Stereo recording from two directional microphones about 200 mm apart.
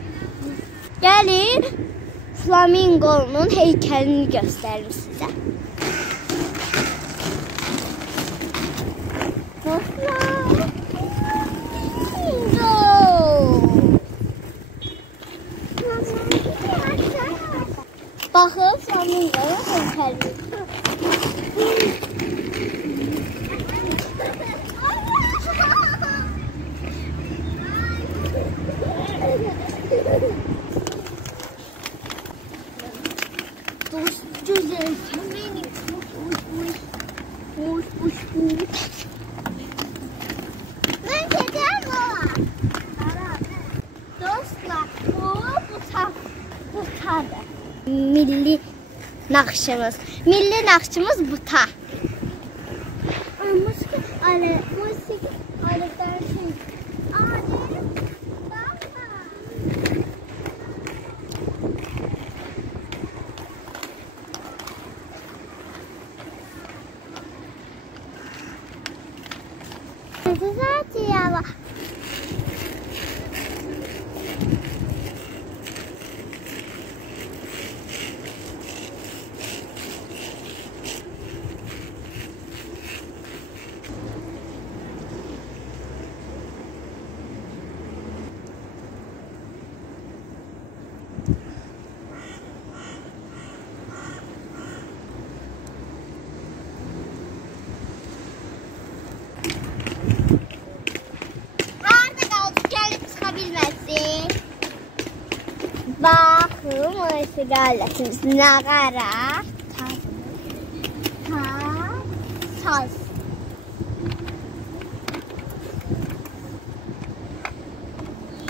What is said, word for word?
Gəlin, flamingonun heykəlini göstərim sizə. Baxın, flamingonun heykəlini. Güzel, benim. Uş, uş, uş. Ben gedəm ola. Dostlar, bu butadır. Milli naxışımız. Milli naxışımız buta. Musiki, ale, musiki, ale dersin. Ale, baba. Zaten bakın, orası galetimiz nağara, ta, ta, saz.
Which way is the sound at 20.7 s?
30° left (ahead or behind).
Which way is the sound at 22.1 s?
50° left (ahead or behind).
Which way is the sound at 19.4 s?
20° left (ahead or behind).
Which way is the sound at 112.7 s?
15° right (ahead or behind).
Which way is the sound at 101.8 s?
5° left (ahead or behind).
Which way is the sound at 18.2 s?
20° left (ahead or behind).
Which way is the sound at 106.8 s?
5° left (ahead or behind).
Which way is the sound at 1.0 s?
10° left (ahead or behind).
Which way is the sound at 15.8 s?
30° right (ahead or behind).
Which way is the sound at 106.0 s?
5° left (ahead or behind).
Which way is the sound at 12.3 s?
10° right (ahead or behind).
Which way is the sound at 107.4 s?
10° left (ahead or behind).